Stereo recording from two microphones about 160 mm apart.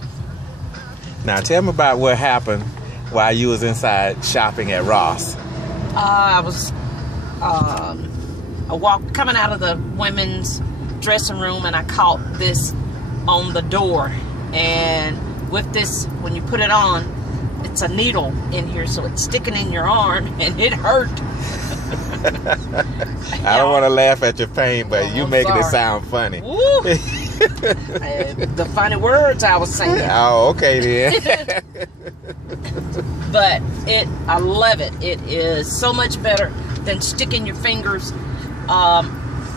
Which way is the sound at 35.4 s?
20° left (ahead or behind).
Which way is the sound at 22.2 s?
20° left (ahead or behind).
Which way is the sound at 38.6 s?
25° left (ahead or behind).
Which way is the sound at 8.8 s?
25° left (ahead or behind).